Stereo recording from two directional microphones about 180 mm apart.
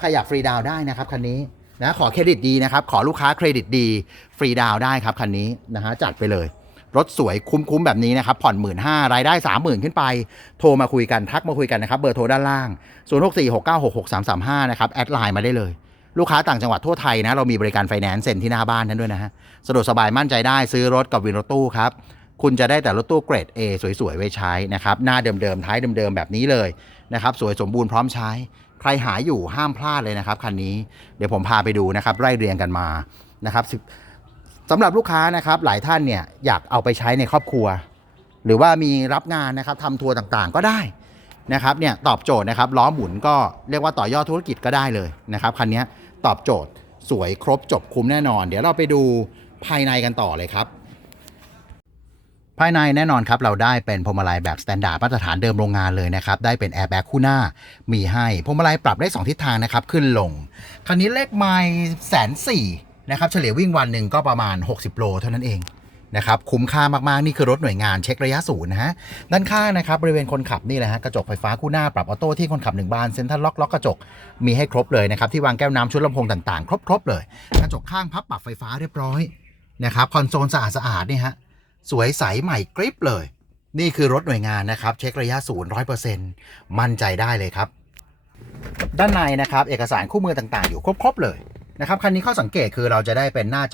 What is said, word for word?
ขยับฟรีดาวได้นะครับคันนี้นะขอเครดิตดีนะครับขอลูกค้าเครดิตดีฟรีดาวได้ครับคันนี้นะฮะจัดไปเลยรถสวยคุ้มๆแบบนี้นะครับผ่อน หนึ่งหมื่นห้าพัน รายได้ สามหมื่น ขึ้นไปโทรมาคุยกันทักมาคุยกันนะครับเบอร์โทรด้านล่างศูนย์ หก สี่ หก เก้า หก หก สาม สาม ห้านะครับแอดไลน์มาได้เลยลูกค้าต่างจังหวัดทั่วไทยนะเรามีบริการไฟแนนซ์เซ็นที่หน้าบ้านนั้นด้วยนะฮะสะดวกสบายมั่นใจได้ซื้อรถกับวินรถตู้ครับคุณจะได้แต่รถตู้เกรด A สวยๆไว้ใช้นะครับหน้าเดิมๆท้ายเดิมๆแบบนี้เลยนะครับสวยสมบูรณ์พร้อมใช้ใครหาอยู่ห้ามพลาดเลยนะครับคันนี้เดี๋ยวผมพาไปดูนะครับไล่เรียงกันมานะครับสำหรับลูกค้านะครับหลายท่านเนี่ยอยากเอาไปใช้ในครอบครัวหรือว่ามีรับงานนะครับทำทัวร์ต่างๆก็ได้นะครับเนี่ยตอบโจทย์นะครับล้อหมุนก็เรียกว่าต่อยอดธุรกิจก็ได้เลยนะครับคันนี้ตอบโจทย์สวยครบจบคุ้มแน่นอนเดี๋ยวเราไปดูภายในกันต่อเลยครับภายในแน่นอนครับเราได้เป็นพวงมาลัยแบบสแตนดาร์ดมาตรฐานเดิมโรงงานเลยนะครับได้เป็นแอร์แบ็กคู่หน้ามีให้พวงมาลัยปรับได้สองทิศทางนะครับขึ้นลงคันนี้เลขไมล์แสนสี่นะครับเฉลี่ยวิ่งวันหนึ่งก็ประมาณหกสิบโลเท่านั้นเองนะครับคุ้มค่ามากๆนี่คือรถหน่วยงานเช็คระยะศูนย์นะฮะด้านข้างนะครับบริเวณคนขับนี่แหละฮะกระจกไฟฟ้าคู่หน้าปรับออโต้ที่คนขับหนึ่งบานเซ็นทรัลล็อกล็อกกระจกมีให้ครบเลยนะครับที่วางแก้วน้ำชุดลำโพงต่างๆครบๆเลยกระจกข้างพับปรับไฟฟ้าเรียบร้อยนะครับคอนโซลสะอาดๆนี่ฮะสวยใสใหม่กริบเลยนี่คือรถหน่วยงานนะครับเช็คระยะศูนย์ ร้อยเปอร์เซ็นต์ มั่นใจได้เลยครับด้านในนะครับเอกสารคู่มือต่างๆอยู่ครบๆเลยนะครับคันนี้ข้อสังเกตคือเราจะได้เป็นหน้า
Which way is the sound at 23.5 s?
5° left (ahead or behind).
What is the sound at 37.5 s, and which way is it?
Speech, 5° left (ahead or behind).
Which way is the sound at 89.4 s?
5° right (ahead or behind).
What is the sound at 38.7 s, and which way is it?
Speech, 10° right (ahead or behind).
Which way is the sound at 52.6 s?
Centre (ahead or behind).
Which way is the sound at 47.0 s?
20° right (ahead or behind).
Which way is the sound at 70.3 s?
5° left (ahead or behind).